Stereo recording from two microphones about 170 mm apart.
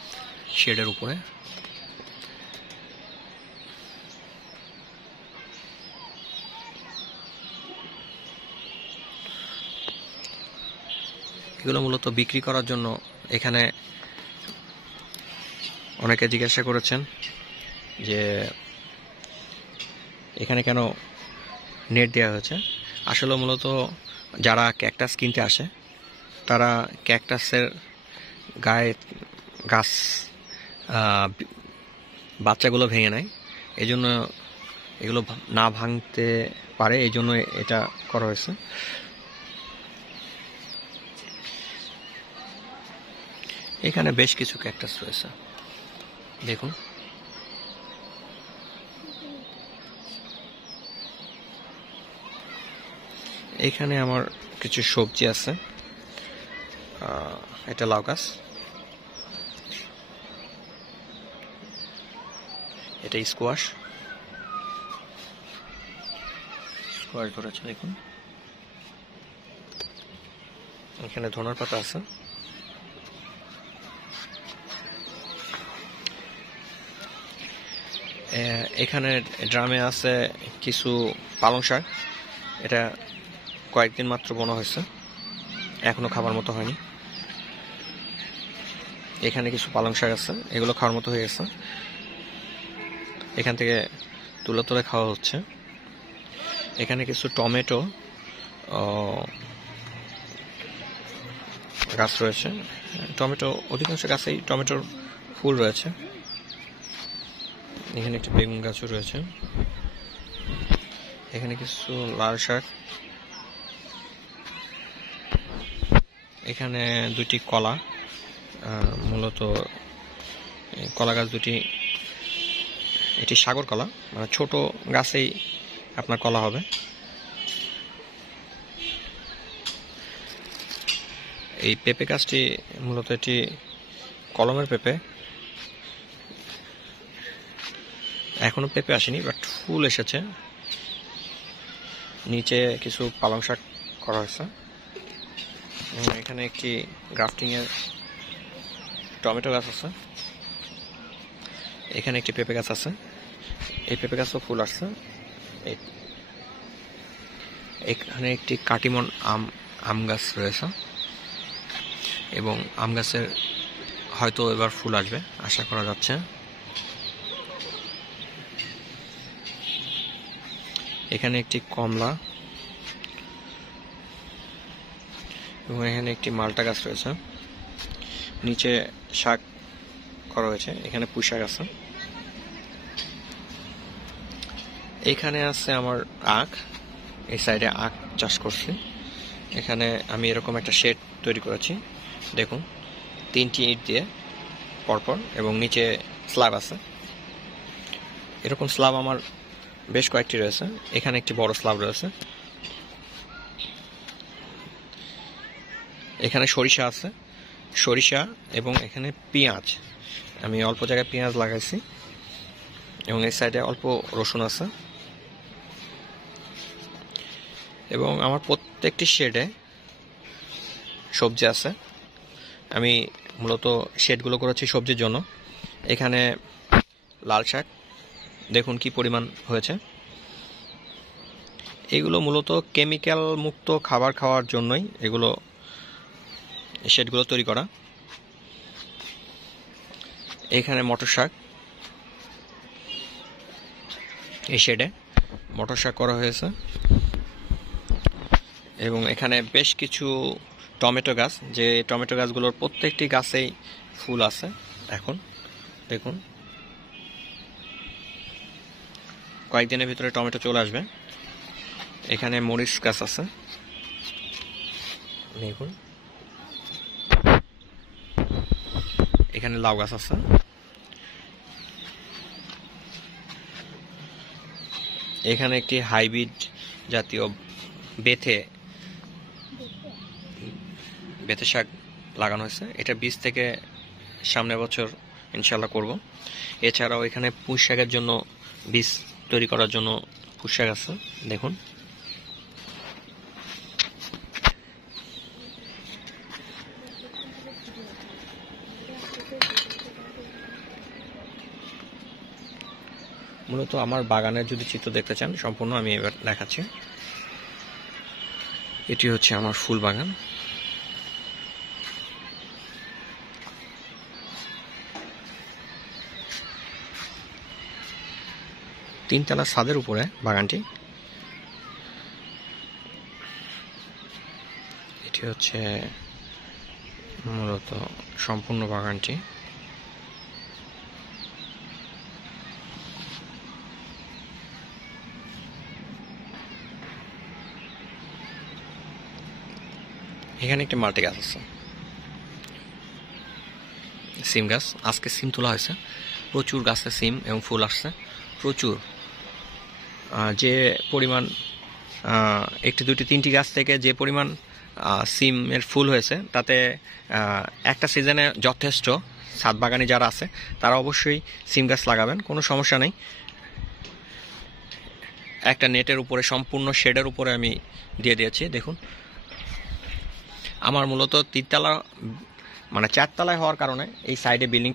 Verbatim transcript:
শেডের উপরে। এগুলো মূলত বিক্রি করার জন্য। এখানে অনেকে জিজ্ঞাসা করেছেন যে এখানে কেন নেট দেওয়া হয়েছে। আসলে মূলত যারা ক্যাকটাস কিনতে আসে তারা ক্যাকটাসের গায়ে গাছ বাচ্চাগুলো ভেঙে নেয়, এই জন্য এগুলো না ভাঙতে পারে, এই জন্য এটা করা হয়েছে। এখানে বেশ কিছু ক্যাকটাস রয়েছে, দেখুন। এখানে আমার কিছু সবজি আছে, এটা লাউ গাছ, এটা স্কোয়াশ স্কোয়াশ ধরেছে দেখুন। এখানে ধনার পাতা আছে, এখানে ড্রামে আছে কিছু পালং শাক, এটা কয়েকদিন মাত্র বোনা হয়েছে, এখনো খাবার মতো হয়নি। এখানে কিছু পালং শাক আছে, এগুলো খাওয়ার মতো হয়ে গেছে, এখান থেকে তুলে তুলে খাওয়া হচ্ছে। এখানে কিছু টমেটো গাছ রয়েছে, টমেটো অধিকাংশ গাছেই টমেটোর ফুল রয়েছে। এখানে একটা বেগুন গাছও রয়েছে, এখানে কিছু লাল শাক, এখানে দুটি কলা, মূলত কলা গাছ দুটি, এটি সাগর কলা, মানে ছোট গাছেই আপনার কলা হবে। এই পেঁপে গাছটি মূলত এটি কলমের পেঁপে, এখনো পেঁপে আসেনি, বাট ফুল এসেছে। নিচে কিছু পালং শাক করা হয়েছে। এখানে একটি গ্রাফটিং এর টমেটো গাছ আছে, এখানে একটি পেঁপে গাছ আছে, এই পেঁপে গাছও ফুল আসছে। এখানে একটি কাটিমন আম আম গাছ রয়েছে এবং আম গাছের হয়তো এবার ফুল আসবে আশা করা যাচ্ছে। এখানে একটি কমলা এবং এখানে একটি মালটা গাছ রয়েছে, নিচে শাক করা হয়েছে, এখানে পুঁই শাক আছে। এখানে আছে আমার আখ, এই সাইডে আখ চাষ করছি। এখানে আমি এরকম একটা শেড তৈরি করেছি, দেখুন, তিনটি ইট দিয়ে পরপর এবং নিচে স্ল্যাব আছে। এরকম স্ল্যাব আমার বেশ কয়েকটি রয়েছে। এখানে একটি বড় স্ল্যাব রয়েছে, এখানে সরিষা আছে, সরিষা এবং এখানে পেঁয়াজ, আমি অল্প জায়গায় পেঁয়াজ লাগাইছি এবং এই সাইডে অল্প রসুন আছে। এবং আমার প্রত্যেকটি শেডে সবজি আছে। আমি মূলত শেডগুলো করেছি সবজির জন্য। এখানে লাল শাক দেখুন কি পরিমাণ হয়েছে। এগুলো মূলত কেমিক্যাল মুক্ত খাবার খাওয়ার জন্যই এগুলো শেডগুলো তৈরি করা। এখানে মটর শাক, এই শেডে মটর শাক করা হয়েছে। এবং এখানে বেশ কিছু টমেটো গাছ, যে টমেটো গাছগুলোর প্রত্যেকটি গাছেই ফুল আছে এখন দেখুন। কয়েকদিনের ভিতরে টমেটো চলে আসবে। এখানে মরিচ গাছ আছে দেখুন। এখানে লাউ গাছ আছে। এখানে একটি হাইব্রিড জাতীয় বেথে বেথে শাক লাগানো হয়েছে। এটা বীজ থেকে সামনের বছর ইনশাল্লাহ করব। এছাড়াও এখানে পুঁই শাকের জন্য বীজ তৈরি করার জন্য পুঁই শাক আছে দেখুন। মূলত আমার বাগানের যদি চিত্র দেখতে চান সম্পূর্ণ আমি এবার দেখাচ্ছি। এটি হচ্ছে আমার ফুল বাগান। তিনতলা ছাদের উপরে বাগানটি। এটি হচ্ছে মূলত সম্পূর্ণ বাগানটি। এখানে একটি মাল্টি গাছ আছে, সিম গাছ। আজকে সিম তোলা হয়েছে, প্রচুর গাছে সিম এবং ফুল আসছে প্রচুর। যে পরিমাণ একটি দুটি তিনটি গাছ থেকে যে পরিমাণ সিমের ফুল হয়েছে তাতে একটা সিজনে যথেষ্ট। ছাদ বাগানি যারা আছে তারা অবশ্যই সিম গাছ লাগাবেন, কোনো সমস্যা নেই। একটা নেটের উপরে সম্পূর্ণ শেডের উপরে আমি দিয়ে দিয়েছি দেখুন। আমার মূলত তিনতলা মানে চারতলায় হওয়ার কারণে এই সাইডে বিল্ডিং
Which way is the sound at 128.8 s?
70° left (ahead or behind).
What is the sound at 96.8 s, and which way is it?
Speech, centre (ahead or behind).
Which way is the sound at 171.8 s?
15° right (ahead or behind).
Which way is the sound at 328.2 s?
5° left (ahead or behind).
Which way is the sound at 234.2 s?
10° left (ahead or behind).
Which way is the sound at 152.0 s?
5° right (ahead or behind).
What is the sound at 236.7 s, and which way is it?
Speech, centre (ahead or behind).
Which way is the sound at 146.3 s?
5° right (ahead or behind).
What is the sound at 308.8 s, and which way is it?
Speech, 15° left (ahead or behind).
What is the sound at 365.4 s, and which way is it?
Speech, centre (ahead or behind).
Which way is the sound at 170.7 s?
5° left (ahead or behind).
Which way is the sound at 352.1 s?
15° left (ahead or behind).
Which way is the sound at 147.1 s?
20° right (ahead or behind).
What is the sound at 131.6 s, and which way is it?
Speech, centre (ahead or behind).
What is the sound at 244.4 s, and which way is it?
Speech, 5° right (ahead or behind).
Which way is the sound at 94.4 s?
5° left (ahead or behind).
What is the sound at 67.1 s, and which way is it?
Speech, 10° right (ahead or behind).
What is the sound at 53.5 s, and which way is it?
A man's voice, 15° left (ahead or behind).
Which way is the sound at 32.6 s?
15° right (ahead or behind).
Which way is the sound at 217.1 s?
10° right (ahead or behind).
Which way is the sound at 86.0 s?
20° right (ahead or behind).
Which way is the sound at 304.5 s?
15° right (ahead or behind).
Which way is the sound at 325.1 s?
15° left (ahead or behind).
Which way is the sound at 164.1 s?
5° left (ahead or behind).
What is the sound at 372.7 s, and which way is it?
Speech, 15° left (ahead or behind).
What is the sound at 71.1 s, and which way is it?
A man's voice, 5° right (ahead or behind).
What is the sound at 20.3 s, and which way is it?
Speech, 35° left (ahead or behind).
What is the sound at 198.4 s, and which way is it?
Speech, 5° right (ahead or behind).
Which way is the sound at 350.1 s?
20° left (ahead or behind).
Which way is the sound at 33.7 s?
Centre (ahead or behind).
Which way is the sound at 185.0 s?
5° left (ahead or behind).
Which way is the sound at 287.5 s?
20° left (ahead or behind).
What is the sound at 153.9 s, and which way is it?
Speech, 10° right (ahead or behind).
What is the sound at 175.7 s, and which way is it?
Speech, centre (ahead or behind).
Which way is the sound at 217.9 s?
5° right (ahead or behind).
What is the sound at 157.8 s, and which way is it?
Speech, 10° right (ahead or behind).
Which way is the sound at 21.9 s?
15° left (ahead or behind).